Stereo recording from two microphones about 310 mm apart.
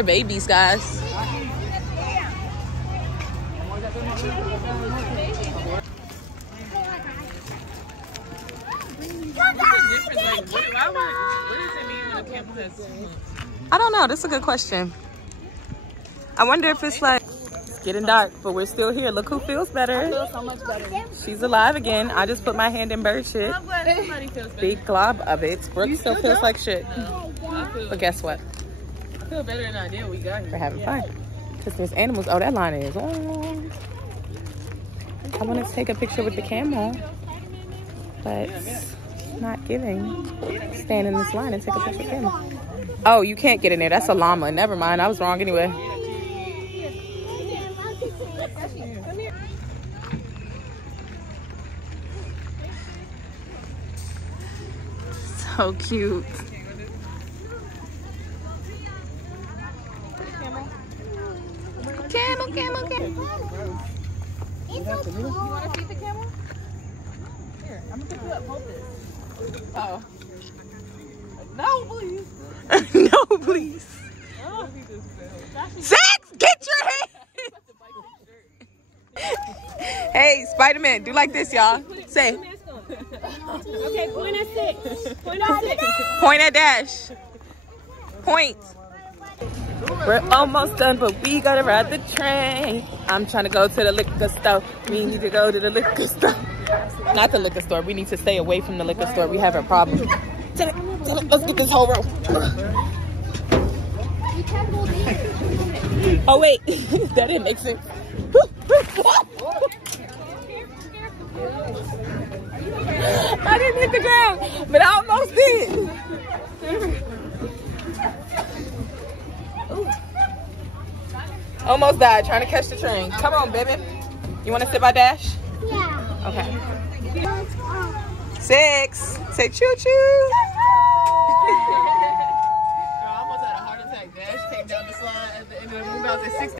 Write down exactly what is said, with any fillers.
Babies, guys. I don't know. That's a good question. I wonder if it's like getting dark, but we're still here. Look who feels better. I feel so much better. She's alive again. I just put my hand in bird shit. I'm glad somebody feels better. Big glob of it. Brooke still feels drunk? like shit. No, but guess what? I feel better than I did when we got here. We're having yeah. fun. Because there's animals. Oh, that line is. Oh. I want to take a picture with the camera, but it's not giving. Stand in this line and take a picture with the camera. Oh, you can't get in there. That's a llama. Never mind. I was wrong anyway. So cute. Camel, camel, camel. You want to feed the camel? Here, I'm going to pick you up. Hold this. Oh. No, please. No, please. Oh. Sex! Get your hand! Hey, Spider-Man, do like this, y'all. Say. Okay, point at six. Point at six. Point at Dash. Point. We're almost done, but we gotta ride the train. I'm trying to go to the liquor store. We need to go to the liquor store. Not the liquor store. We need to stay away from the liquor store. We have a problem. Tell it, tell it. Let's get this whole row. Oh, wait. That didn't make sense. I didn't hit the ground, but I almost did. Almost died trying to catch the train. Come on, baby. You want to sit by Dash? Yeah. Okay. Six. Say choo choo. I almost had a heart attack. Dash came down the slide at the end of the movie. I was at six.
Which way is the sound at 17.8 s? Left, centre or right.
Centre.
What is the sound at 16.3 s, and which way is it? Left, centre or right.
A woman's voice, centre.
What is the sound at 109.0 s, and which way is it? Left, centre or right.
Speech, right.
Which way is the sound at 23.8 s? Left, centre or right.
Right.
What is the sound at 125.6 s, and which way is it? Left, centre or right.
Children playing, centre.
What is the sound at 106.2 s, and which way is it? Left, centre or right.
Speech, right.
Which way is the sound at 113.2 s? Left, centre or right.
Centre.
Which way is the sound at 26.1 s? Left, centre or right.
Centre.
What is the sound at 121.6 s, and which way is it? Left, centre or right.
Speech, centre.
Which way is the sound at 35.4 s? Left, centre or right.
Centre.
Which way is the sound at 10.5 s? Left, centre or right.
Left.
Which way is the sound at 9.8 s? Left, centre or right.
Left.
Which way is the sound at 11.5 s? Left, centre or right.
Left.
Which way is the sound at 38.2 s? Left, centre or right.
Centre.